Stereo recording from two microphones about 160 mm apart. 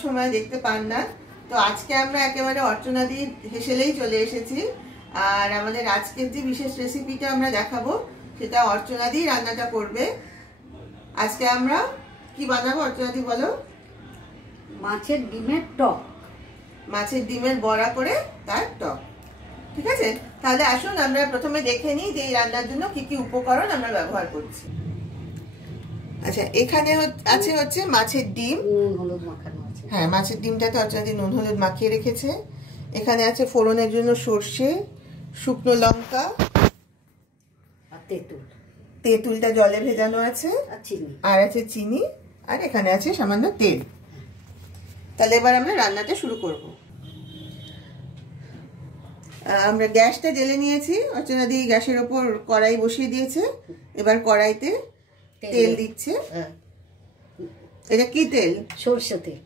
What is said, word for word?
সময় দেখতে পান না। তো আজকে আমরা একেবারে অর্চনাদি হেসেলেই চলে এসেছি। আর আমাদের আজকের যে বিশেষ রেসিপিটা আমরা দেখাবো সেটা অর্চনাদি রান্নাটা করবে। আজকে আমরা কি বানাবো অর্চনাদি বলো? মাছের ডিমের টক, মাছের ডিমের বড়া করে তার টক। ঠিক আছে, তাহলে আসুন আমরা প্রথমে দেখে নিই যে এই রান্নার জন্য কি কি উপকরণ আমরা ব্যবহার করছি। আচ্ছা, এখানে আছে হচ্ছে মাছের ডিম, নুন হলুদ মাখানো আছে। হ্যাঁ, মাছের ডিমটাতে অর্চনাদি নুন হলুদ মাখিয়ে রেখেছে। এখানে আছে ফোড়নের জন্য সর্ষে, শুকনো লঙ্কা আর তেঁতুল, তেঁতুলটা জলে ভেজানো আছে, আর চিনি, আর আছে চিনি, আর এখানে আছে সামান্য তেল। তাহলে এবার আমরা রান্নাটা শুরু করব। আমরা গ্যাসটা জ্বেলে নিয়েছি। অর্চনাদি গ্যাসের ওপর কড়াই বসিয়ে দিয়েছে। এবার কড়াইতে তেল দিচ্ছে। এটা কি তেল? সরষে তেল।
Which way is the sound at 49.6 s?
90° right.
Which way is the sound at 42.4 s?
50° left (ahead or behind).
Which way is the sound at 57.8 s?
90° right.